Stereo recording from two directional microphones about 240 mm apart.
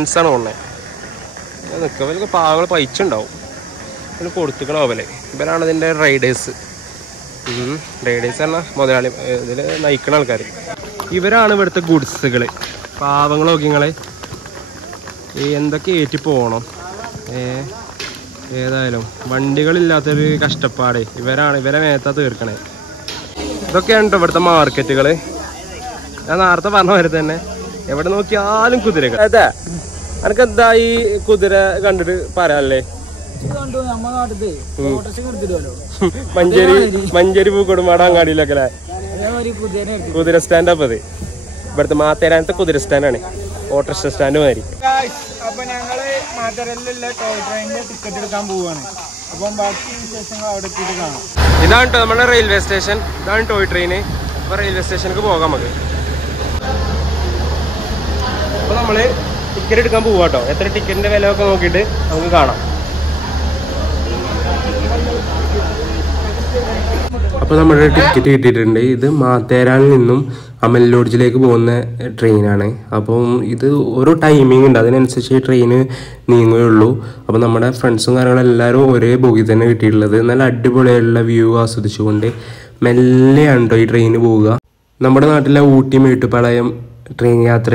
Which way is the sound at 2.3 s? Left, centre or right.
Centre.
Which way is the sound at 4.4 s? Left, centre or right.
Centre.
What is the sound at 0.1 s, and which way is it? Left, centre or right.
Speech, centre.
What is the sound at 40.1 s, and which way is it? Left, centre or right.
Speech, centre.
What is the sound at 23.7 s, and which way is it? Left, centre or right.
Speech, centre.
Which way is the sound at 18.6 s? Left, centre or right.
Centre.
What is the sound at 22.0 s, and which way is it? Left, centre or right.
Speech, centre.